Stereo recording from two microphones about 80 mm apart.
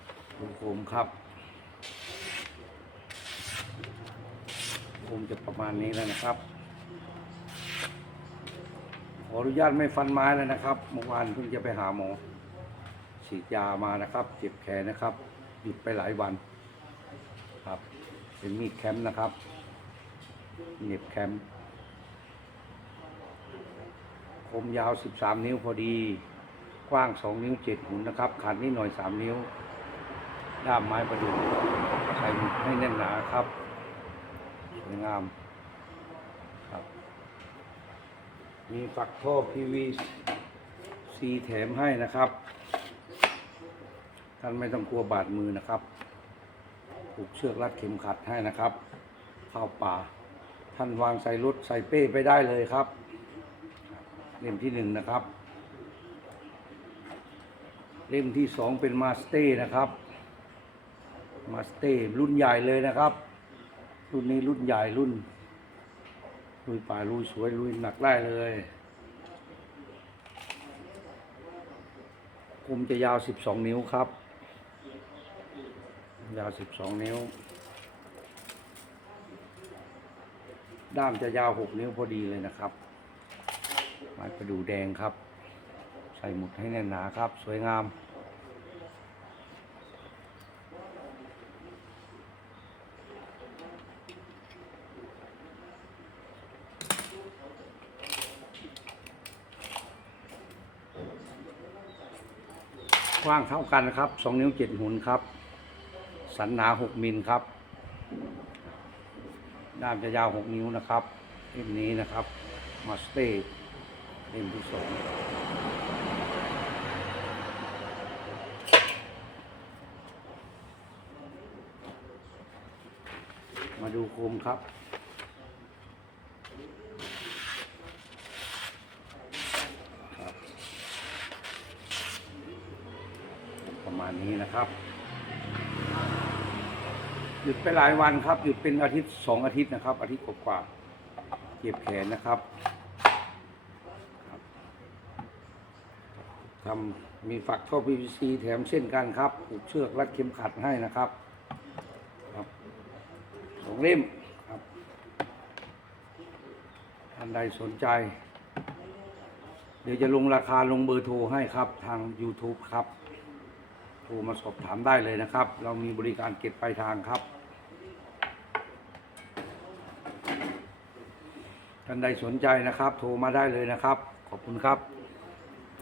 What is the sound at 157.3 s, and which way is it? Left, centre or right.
Speech, right.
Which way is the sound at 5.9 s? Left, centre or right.
Centre.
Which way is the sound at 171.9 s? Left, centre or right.
Right.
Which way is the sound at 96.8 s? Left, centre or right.
Left.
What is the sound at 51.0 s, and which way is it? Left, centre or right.
Speech, right.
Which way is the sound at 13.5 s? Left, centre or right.
Right.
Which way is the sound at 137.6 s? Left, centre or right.
Right.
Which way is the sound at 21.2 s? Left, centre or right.
Right.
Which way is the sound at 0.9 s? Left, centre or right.
Right.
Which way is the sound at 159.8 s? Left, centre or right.
Right.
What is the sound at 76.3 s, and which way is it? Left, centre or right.
Speech, right.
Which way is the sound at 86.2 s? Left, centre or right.
Right.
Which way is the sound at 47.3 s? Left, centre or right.
Right.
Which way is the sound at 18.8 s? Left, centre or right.
Right.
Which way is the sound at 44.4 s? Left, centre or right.
Right.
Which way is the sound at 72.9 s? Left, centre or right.
Right.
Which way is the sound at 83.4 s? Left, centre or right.
Left.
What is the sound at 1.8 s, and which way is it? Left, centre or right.
Vehicle, centre.